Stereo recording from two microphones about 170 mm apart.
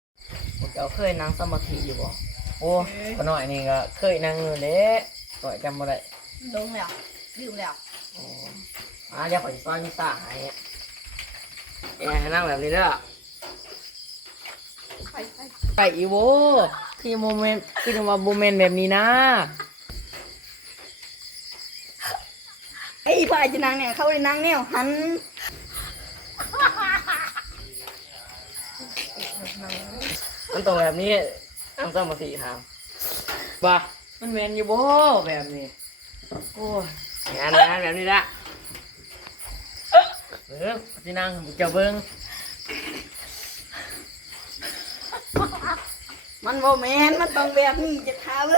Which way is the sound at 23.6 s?
10° right (ahead or behind).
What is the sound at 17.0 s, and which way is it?
Speech, 25° right (ahead or behind).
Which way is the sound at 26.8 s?
10° left (ahead or behind).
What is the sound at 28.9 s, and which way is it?
Cricket, 10° left (ahead or behind).